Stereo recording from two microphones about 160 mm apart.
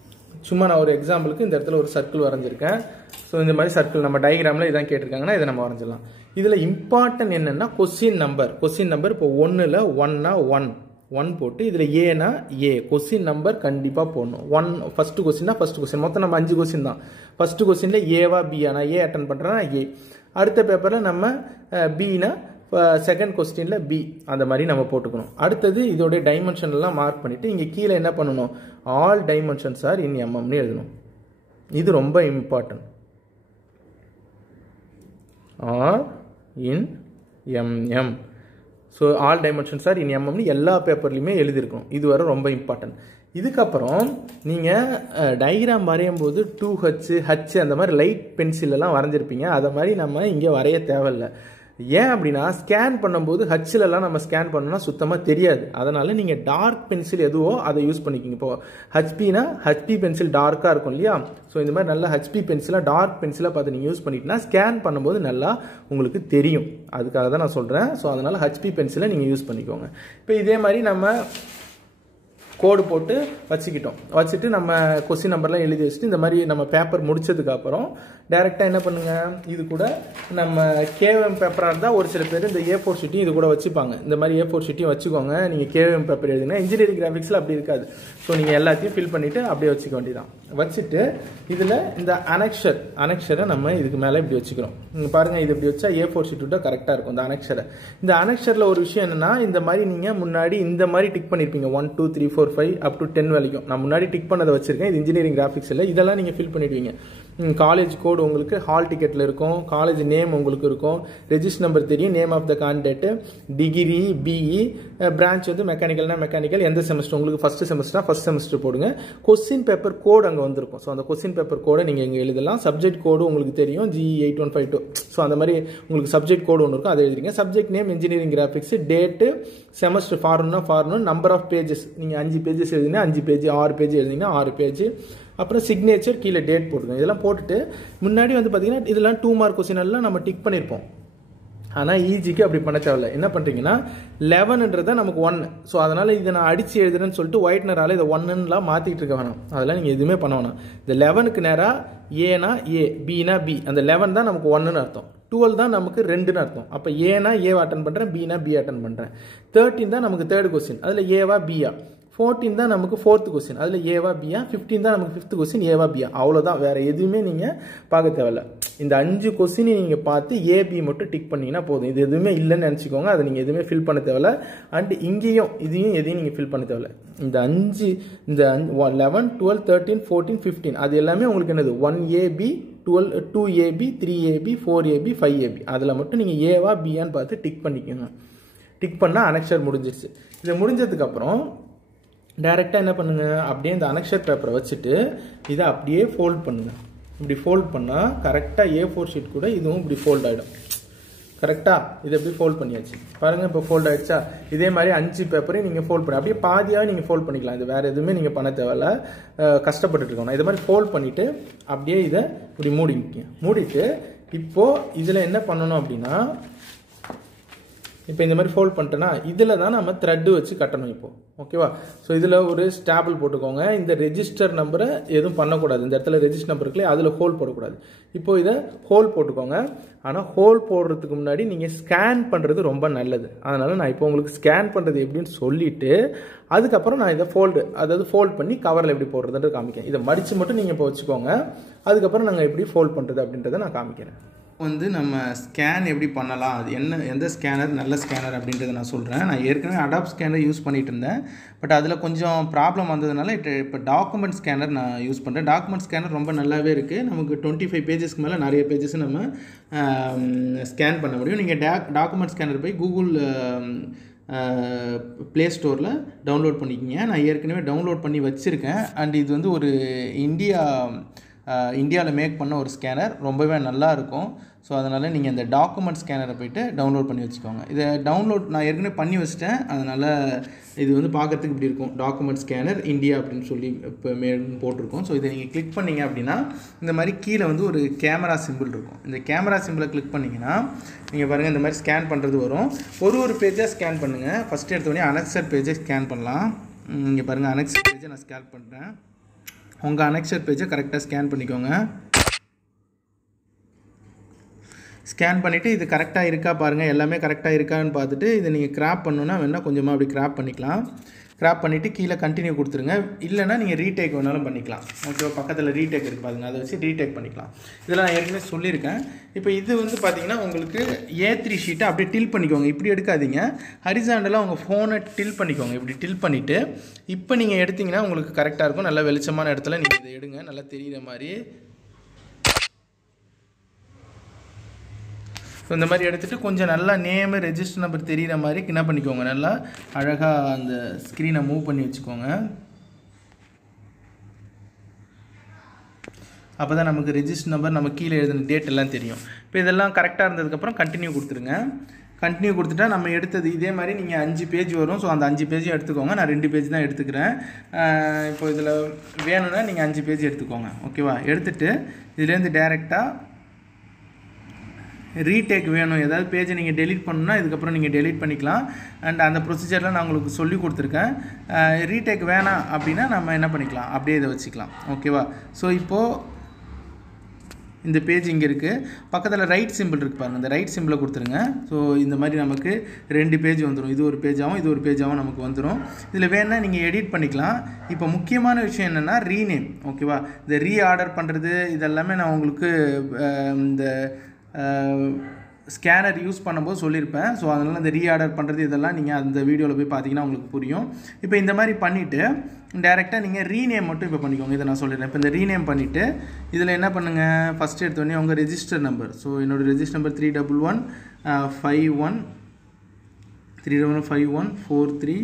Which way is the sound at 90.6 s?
30° right (ahead or behind).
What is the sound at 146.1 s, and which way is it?
Speech, 35° right (ahead or behind).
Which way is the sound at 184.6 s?
30° right (ahead or behind).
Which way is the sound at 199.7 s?
35° right (ahead or behind).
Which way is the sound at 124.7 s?
20° right (ahead or behind).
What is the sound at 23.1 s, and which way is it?
A man's voice, 25° right (ahead or behind).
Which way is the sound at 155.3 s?
40° right (ahead or behind).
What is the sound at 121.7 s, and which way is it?
Speech, 30° right (ahead or behind).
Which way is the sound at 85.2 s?
20° right (ahead or behind).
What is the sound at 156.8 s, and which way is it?
Speech, 35° right (ahead or behind).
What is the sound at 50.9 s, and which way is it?
A man's voice, 20° right (ahead or behind).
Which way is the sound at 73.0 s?
15° right (ahead or behind).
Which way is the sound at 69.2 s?
15° right (ahead or behind).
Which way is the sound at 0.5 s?
40° right (ahead or behind).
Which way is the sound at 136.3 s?
25° right (ahead or behind).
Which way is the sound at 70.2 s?
Centre (ahead or behind).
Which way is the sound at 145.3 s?
20° right (ahead or behind).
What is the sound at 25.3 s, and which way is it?
A man's voice, 25° right (ahead or behind).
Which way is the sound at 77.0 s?
15° right (ahead or behind).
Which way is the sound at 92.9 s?
35° right (ahead or behind).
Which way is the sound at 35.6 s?
10° right (ahead or behind).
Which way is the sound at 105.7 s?
30° right (ahead or behind).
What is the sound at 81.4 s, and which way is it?
Speech, 20° right (ahead or behind).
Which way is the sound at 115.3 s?
35° right (ahead or behind).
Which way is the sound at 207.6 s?
20° right (ahead or behind).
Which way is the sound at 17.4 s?
30° right (ahead or behind).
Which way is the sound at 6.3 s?
30° right (ahead or behind).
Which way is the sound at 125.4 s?
30° right (ahead or behind).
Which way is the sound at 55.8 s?
35° right (ahead or behind).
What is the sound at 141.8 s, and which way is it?
Speech, 20° right (ahead or behind).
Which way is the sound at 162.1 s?
30° right (ahead or behind).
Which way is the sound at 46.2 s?
25° right (ahead or behind).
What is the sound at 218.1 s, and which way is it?
Speech, 40° right (ahead or behind).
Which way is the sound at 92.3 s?
25° right (ahead or behind).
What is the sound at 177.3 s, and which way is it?
Speech, 30° right (ahead or behind).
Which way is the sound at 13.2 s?
35° right (ahead or behind).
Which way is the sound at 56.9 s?
20° right (ahead or behind).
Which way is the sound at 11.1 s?
45° right (ahead or behind).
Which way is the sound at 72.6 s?
5° left (ahead or behind).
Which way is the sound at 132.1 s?
20° right (ahead or behind).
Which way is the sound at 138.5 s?
45° right (ahead or behind).